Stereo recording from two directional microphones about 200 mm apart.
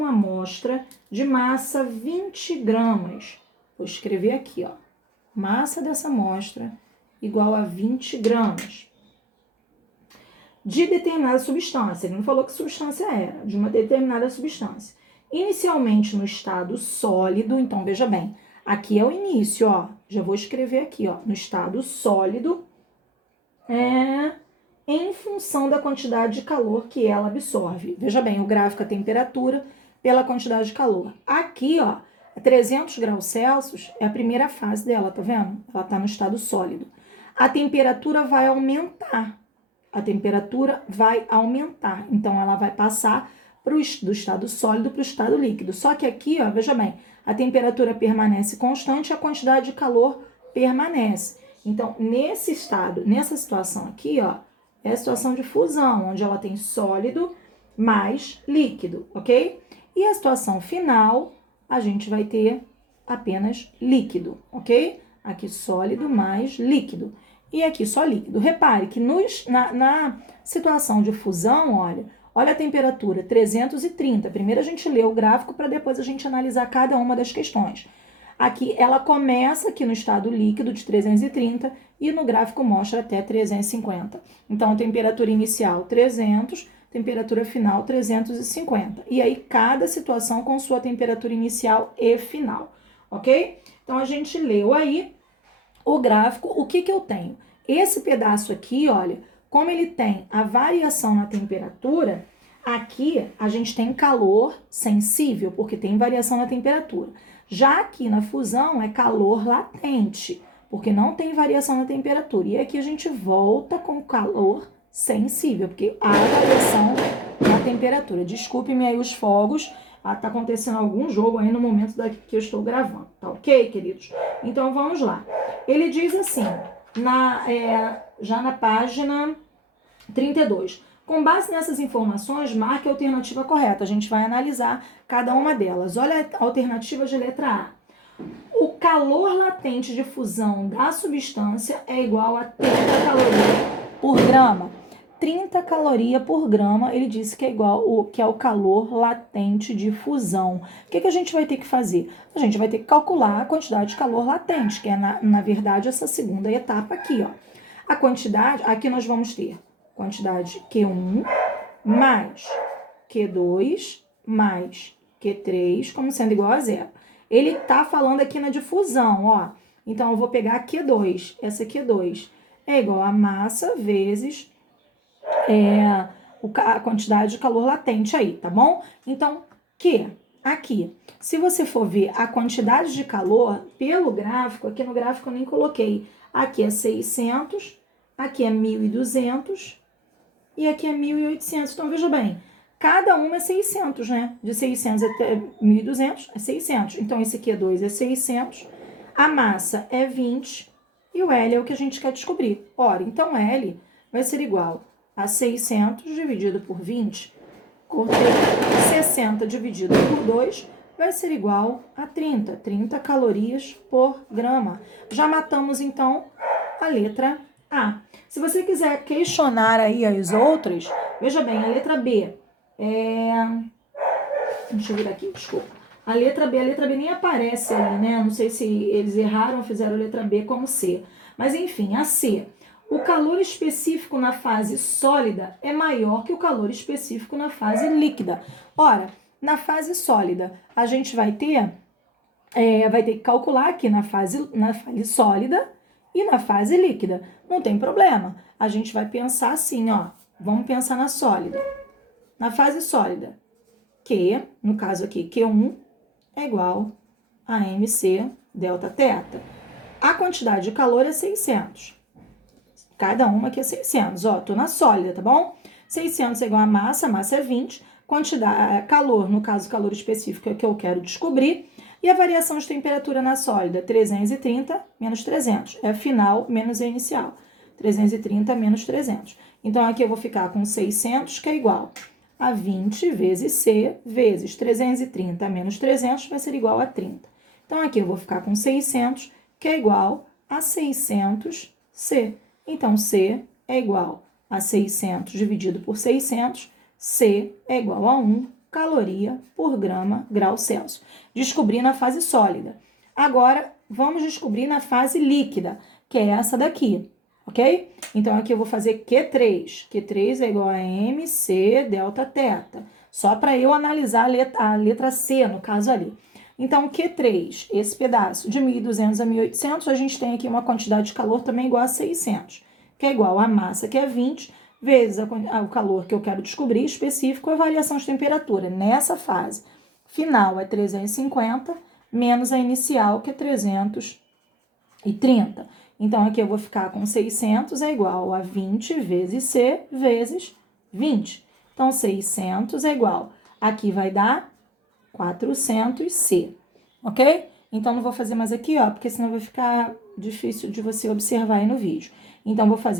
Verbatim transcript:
uma amostra de massa vinte gramas. Vou escrever aqui, ó. Massa dessa amostra igual a vinte gramas. De determinada substância. Ele não falou que substância era, de uma determinada substância. Inicialmente no estado sólido, então veja bem, aqui é o início, ó. Já vou escrever aqui, ó. No estado sólido, é em função da quantidade de calor que ela absorve. Veja bem, o gráfico é a temperatura pela quantidade de calor. Aqui, ó, trezentos graus Celsius é a primeira fase dela, tá vendo? Ela tá no estado sólido. A temperatura vai aumentar. A temperatura vai aumentar. Então, ela vai passar pro, do estado sólido para o estado líquido. Só que aqui, ó, veja bem, a temperatura permanece constante e a quantidade de calor permanece. Então, nesse estado, nessa situação aqui, ó, é a situação de fusão, onde ela tem sólido mais líquido, ok? E a situação final, a gente vai ter apenas líquido, ok? Aqui sólido mais líquido. E aqui só líquido. Repare que nos, na, na situação de fusão, olha, olha a temperatura, trezentos e trinta. Primeiro a gente lê o gráfico para depois a gente analisar cada uma das questões. Aqui ela começa aqui no estado líquido de trezentos e trinta e no gráfico mostra até trezentos e cinquenta. Então, a temperatura inicial trezentos, temperatura final trezentos e cinquenta. E aí, cada situação com sua temperatura inicial e final, ok? Então, a gente leu aí o gráfico. O que que eu tenho? Esse pedaço aqui, olha, como ele tem a variação na temperatura, aqui a gente tem calor sensível, porque tem variação na temperatura. Já aqui na fusão é calor latente, porque não tem variação na temperatura. E aqui a gente volta com calor sensível, porque há variação na temperatura. Desculpe-me aí os fogos, ah, tá acontecendo algum jogo aí no momento daqui que eu estou gravando, tá ok, queridos? Então vamos lá. Ele diz assim, na, é, já na página trinta e dois. Com base nessas informações, marque a alternativa correta. A gente vai analisar cada uma delas. Olha a alternativa de letra A. O calor latente de fusão da substância é igual a trinta calorias por grama. trinta calorias por grama, ele disse que é igual o que é o calor latente de fusão. O que, que a gente vai ter que fazer? A gente vai ter que calcular a quantidade de calor latente, que é, na, na verdade, essa segunda etapa aqui, ó. A quantidade, aqui nós vamos ter quantidade Q um mais Q dois mais Q três, como sendo igual a zero. Ele tá falando aqui na difusão, ó. Então, eu vou pegar Q dois. Essa Q dois é igual a massa vezes é, a quantidade de calor latente aí, tá bom? Então, Q, aqui, se você for ver a quantidade de calor pelo gráfico, aqui no gráfico eu nem coloquei. Aqui é seiscentos, aqui é mil e duzentos, e aqui é mil e oitocentos. Então, veja bem, cada uma é seiscentos, né? De seiscentos até mil e duzentos é seiscentos. Então, esse aqui é dois, é seiscentos. A massa é vinte e o L é o que a gente quer descobrir. Ora, então L vai ser igual a seiscentos dividido por vinte. Cortei sessenta dividido por dois, vai ser igual a trinta. trinta calorias por grama. Já matamos, então, a letra A. Se você quiser questionar aí as outras, veja bem, a letra B é... Deixa eu virar aqui, desculpa. A letra B, a letra B nem aparece ali, né? Não sei se eles erraram ou fizeram a letra B como C. Mas, enfim, a C. O calor específico na fase sólida é maior que o calor específico na fase líquida. Ora, na fase sólida, a gente vai ter, é, vai ter que calcular aqui na fase, na fase sólida e na fase líquida. Não tem problema. A gente vai pensar assim, ó. Vamos pensar na sólida. Na fase sólida, Q, no caso aqui, Q um, é igual a M C delta teta. A quantidade de calor é seiscentos. Cada uma aqui é seiscentos. Ó, tô na sólida, tá bom? seiscentos é igual a massa, a massa é vinte. Quantidade, calor, no caso, calor específico é que eu quero descobrir. E a variação de temperatura na sólida, trezentos e trinta menos trezentos. É final menos a inicial. trezentos e trinta menos trezentos. Então, aqui eu vou ficar com seiscentos, que é igual a vinte vezes C vezes trezentos e trinta menos trezentos vai ser igual a trinta. Então, aqui eu vou ficar com seiscentos, que é igual a seiscentos C. Então, C é igual a seiscentos dividido por seiscentos. C é igual a um caloria por grama grau Celsius. Descobri na fase sólida. Agora, vamos descobrir na fase líquida, que é essa daqui. Ok? Então, aqui eu vou fazer Q três. Q três é igual a M C delta teta. Só para eu analisar a letra, a letra C, no caso ali. Então, Q três, esse pedaço de mil e duzentos a mil e oitocentos, a gente tem aqui uma quantidade de calor também igual a seiscentos, que é igual a massa, que é vinte, vezes a, a, o calor que eu quero descobrir específico, a variação de temperatura. Nessa fase, final é trezentos e cinquenta, menos a inicial, que é trezentos e trinta. Então, aqui eu vou ficar com seiscentos é igual a vinte vezes C vezes vinte. Então, seiscentos é igual, aqui vai dar quatrocentos C, ok? Então, não vou fazer mais aqui, ó, porque senão vai ficar difícil de você observar aí no vídeo. Então, vou fazer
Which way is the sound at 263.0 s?
30° left (ahead or behind).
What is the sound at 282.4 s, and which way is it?
A woman's voice, 35° left (ahead or behind).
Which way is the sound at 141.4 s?
40° left (ahead or behind).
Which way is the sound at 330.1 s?
20° left (ahead or behind).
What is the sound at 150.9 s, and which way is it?
A woman's voice, 30° left (ahead or behind).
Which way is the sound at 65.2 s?
45° left (ahead or behind).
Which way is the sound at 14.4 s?
40° left (ahead or behind).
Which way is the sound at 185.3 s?
35° left (ahead or behind).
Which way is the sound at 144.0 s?
25° left (ahead or behind).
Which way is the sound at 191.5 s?
35° left (ahead or behind).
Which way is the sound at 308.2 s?
40° left (ahead or behind).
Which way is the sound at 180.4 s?
35° left (ahead or behind).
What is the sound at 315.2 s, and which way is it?
A woman's voice, 35° left (ahead or behind).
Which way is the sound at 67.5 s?
30° left (ahead or behind).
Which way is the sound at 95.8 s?
30° left (ahead or behind).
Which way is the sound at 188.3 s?
35° left (ahead or behind).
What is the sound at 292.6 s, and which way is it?
A woman's voice, 35° left (ahead or behind).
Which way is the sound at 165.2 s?
40° left (ahead or behind).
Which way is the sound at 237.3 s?
40° left (ahead or behind).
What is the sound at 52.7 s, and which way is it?
A woman's voice, 40° left (ahead or behind).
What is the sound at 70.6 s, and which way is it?
A woman's voice, 50° left (ahead or behind).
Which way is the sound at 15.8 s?
40° left (ahead or behind).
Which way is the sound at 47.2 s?
40° left (ahead or behind).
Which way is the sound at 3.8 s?
40° left (ahead or behind).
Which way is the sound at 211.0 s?
40° left (ahead or behind).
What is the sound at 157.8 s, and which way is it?
Speech, 45° left (ahead or behind).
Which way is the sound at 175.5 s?
30° left (ahead or behind).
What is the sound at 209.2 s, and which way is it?
A woman's voice, 35° left (ahead or behind).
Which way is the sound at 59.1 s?
40° left (ahead or behind).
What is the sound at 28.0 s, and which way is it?
Speech, 40° left (ahead or behind).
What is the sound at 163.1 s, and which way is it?
A woman's voice, 40° left (ahead or behind).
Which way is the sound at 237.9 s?
25° left (ahead or behind).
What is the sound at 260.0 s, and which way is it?
A woman's voice, 35° left (ahead or behind).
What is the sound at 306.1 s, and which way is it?
A woman's voice, 25° left (ahead or behind).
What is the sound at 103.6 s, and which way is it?
Speech, 40° left (ahead or behind).